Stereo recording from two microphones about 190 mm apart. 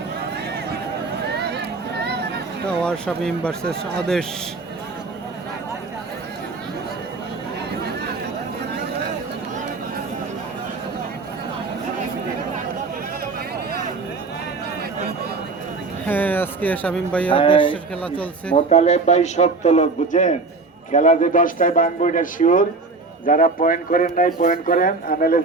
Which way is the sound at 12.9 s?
50° right (ahead or behind).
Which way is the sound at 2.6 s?
5° left (ahead or behind).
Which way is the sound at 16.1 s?
10° left (ahead or behind).